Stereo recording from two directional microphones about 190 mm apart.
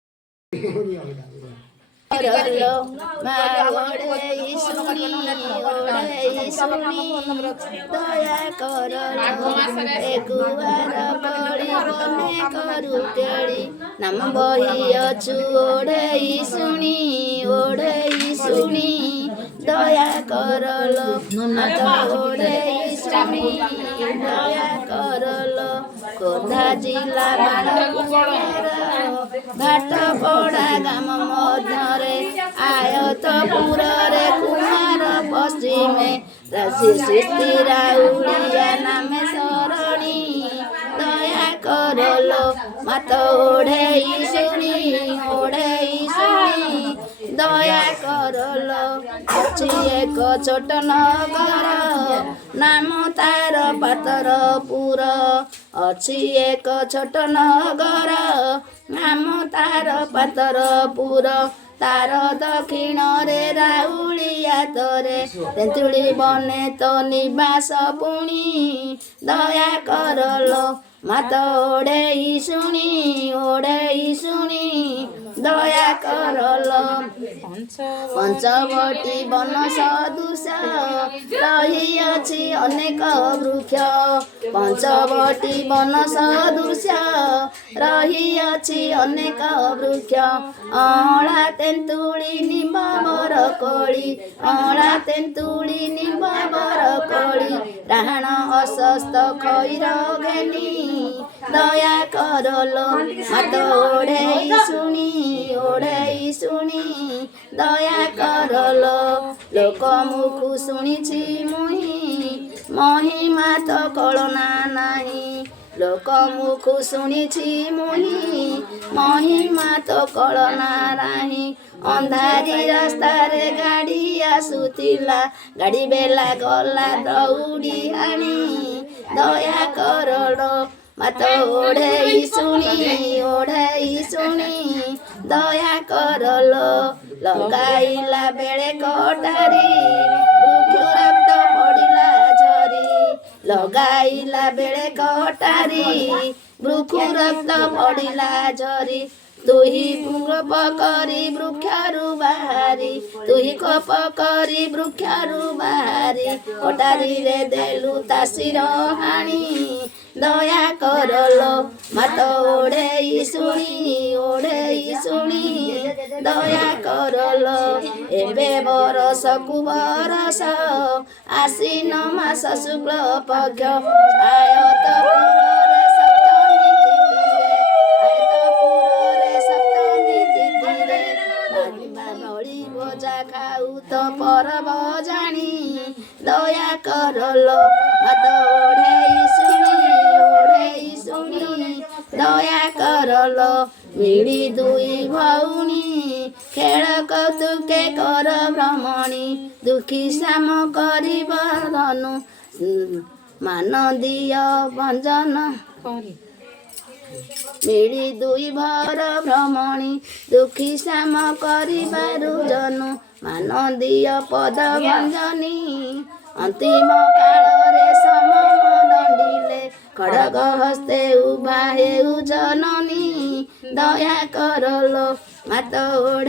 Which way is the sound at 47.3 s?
15° right (ahead or behind).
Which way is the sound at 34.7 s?
15° right (ahead or behind).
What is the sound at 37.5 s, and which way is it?
Female singing, 15° right (ahead or behind).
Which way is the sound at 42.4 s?
15° right (ahead or behind).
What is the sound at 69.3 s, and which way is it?
Female singing, 15° right (ahead or behind).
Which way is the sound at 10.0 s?
15° right (ahead or behind).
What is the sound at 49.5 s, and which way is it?
Female singing, 10° right (ahead or behind).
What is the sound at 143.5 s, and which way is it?
Child singing, 15° right (ahead or behind).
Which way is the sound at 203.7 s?
15° right (ahead or behind).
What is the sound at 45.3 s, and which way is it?
Child singing, 15° right (ahead or behind).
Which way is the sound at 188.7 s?
10° right (ahead or behind).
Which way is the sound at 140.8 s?
15° right (ahead or behind).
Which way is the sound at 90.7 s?
15° right (ahead or behind).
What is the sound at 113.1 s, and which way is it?
Child singing, 15° right (ahead or behind).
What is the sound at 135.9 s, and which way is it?
Child singing, 15° right (ahead or behind).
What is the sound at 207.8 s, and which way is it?
Child singing, 15° right (ahead or behind).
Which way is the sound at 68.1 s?
15° right (ahead or behind).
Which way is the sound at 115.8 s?
15° right (ahead or behind).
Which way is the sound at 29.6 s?
15° right (ahead or behind).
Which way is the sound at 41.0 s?
15° right (ahead or behind).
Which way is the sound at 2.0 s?
15° right (ahead or behind).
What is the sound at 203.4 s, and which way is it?
Child singing, 10° right (ahead or behind).